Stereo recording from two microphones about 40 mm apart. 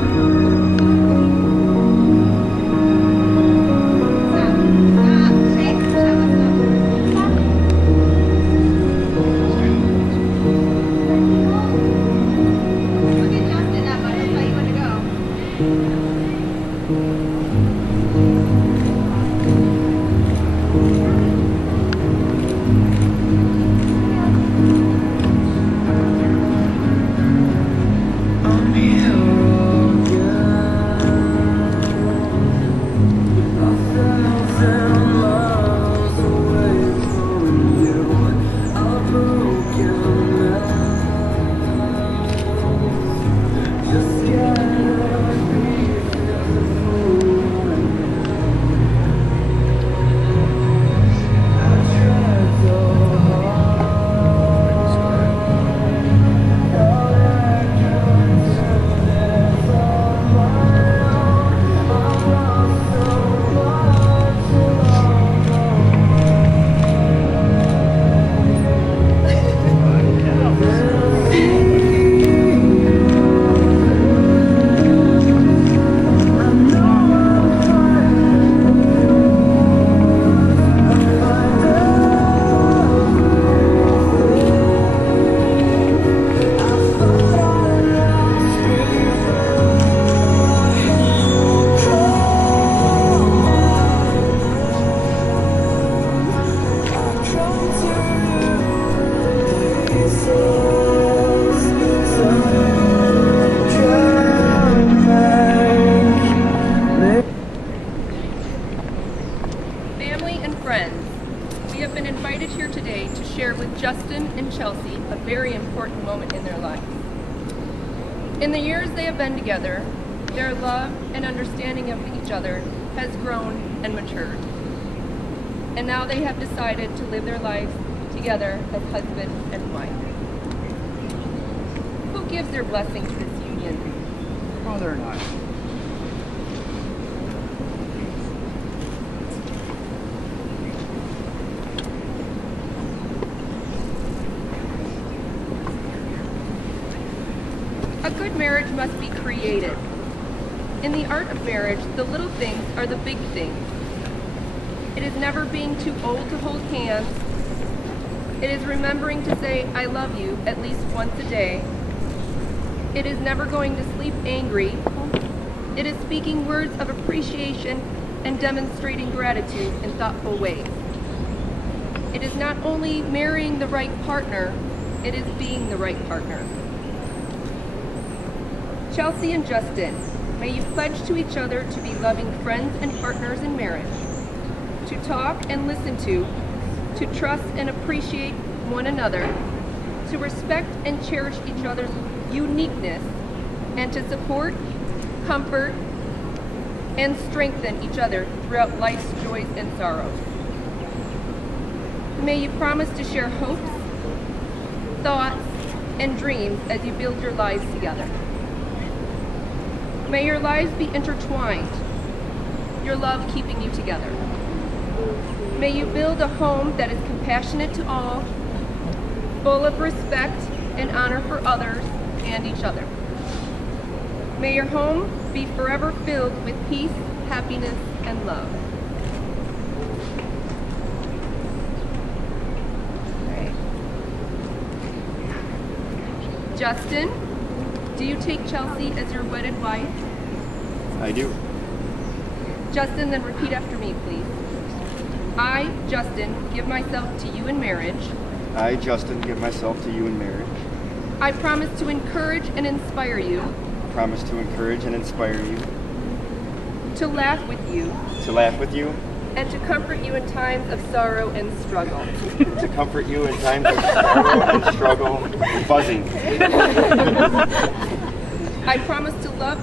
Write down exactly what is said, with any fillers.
Justin and Chelsea a very important moment in their lives. In the years they have been together, their love and understanding of each other has grown and matured. And now they have decided to live their lives together as husband and wife. Who gives their blessing to this union? Father and I. A good marriage must be created. In the art of marriage, the little things are the big things. It is never being too old to hold hands. It is remembering to say, I love you, at least once a day. It is never going to sleep angry. It is speaking words of appreciation and demonstrating gratitude in thoughtful ways. It is not only marrying the right partner, it is being the right partner. Chelsea and Justin, may you pledge to each other to be loving friends and partners in marriage, to talk and listen to, to trust and appreciate one another, to respect and cherish each other's uniqueness, and to support, comfort, and strengthen each other throughout life's joys and sorrows. May you promise to share hopes, thoughts, and dreams as you build your lives together. May your lives be intertwined, your love keeping you together. May you build a home that is compassionate to all, full of respect and honor for others and each other. May your home be forever filled with peace, happiness, and love. Okay. Justin, do you take Chelsea as your wedded wife? I do. Justin, then repeat after me, please. I, Justin, give myself to you in marriage. I, Justin, give myself to you in marriage. I promise to encourage and inspire you. Promise to encourage and inspire you. To laugh with you. To laugh with you. And to comfort you in times of sorrow and struggle. To comfort you in times of sorrow and struggle and buzzing. I promise to love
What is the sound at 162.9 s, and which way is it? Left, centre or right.
Speech, centre.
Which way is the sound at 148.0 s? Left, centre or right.
Centre.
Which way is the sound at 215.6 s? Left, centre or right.
Centre.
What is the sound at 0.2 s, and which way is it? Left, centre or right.
Music, left.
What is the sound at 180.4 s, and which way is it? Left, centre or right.
Speech, centre.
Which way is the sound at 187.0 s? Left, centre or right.
Centre.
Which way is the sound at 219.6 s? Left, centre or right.
Centre.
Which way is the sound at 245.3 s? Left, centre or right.
Centre.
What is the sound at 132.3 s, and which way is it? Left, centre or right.
Speech, centre.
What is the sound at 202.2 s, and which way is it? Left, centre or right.
Speech, centre.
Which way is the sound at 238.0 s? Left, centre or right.
Centre.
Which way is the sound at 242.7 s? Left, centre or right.
Centre.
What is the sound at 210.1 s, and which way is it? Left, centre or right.
Speech, centre.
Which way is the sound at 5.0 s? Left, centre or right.
Centre.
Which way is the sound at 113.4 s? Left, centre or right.
Centre.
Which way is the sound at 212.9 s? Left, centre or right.
Centre.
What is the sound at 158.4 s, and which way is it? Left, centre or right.
Speech, centre.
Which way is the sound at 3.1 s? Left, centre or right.
Right.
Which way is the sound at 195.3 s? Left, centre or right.
Centre.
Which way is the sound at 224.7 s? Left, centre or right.
Centre.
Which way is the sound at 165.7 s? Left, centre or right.
Centre.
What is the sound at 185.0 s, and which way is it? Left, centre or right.
Speech, centre.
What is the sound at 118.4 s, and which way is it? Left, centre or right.
Speech, centre.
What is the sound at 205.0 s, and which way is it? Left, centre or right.
Speech, centre.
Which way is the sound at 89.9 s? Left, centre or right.
Left.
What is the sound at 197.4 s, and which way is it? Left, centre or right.
Speech, centre.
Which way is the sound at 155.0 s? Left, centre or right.
Centre.